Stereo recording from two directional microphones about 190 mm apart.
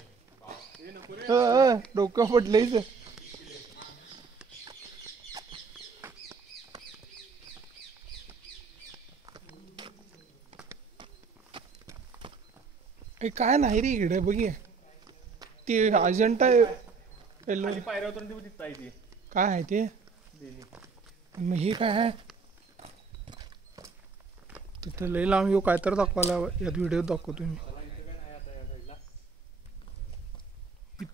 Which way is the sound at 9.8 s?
20° right (ahead or behind).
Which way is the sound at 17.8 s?
Centre (ahead or behind).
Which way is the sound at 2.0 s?
20° right (ahead or behind).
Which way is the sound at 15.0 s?
20° right (ahead or behind).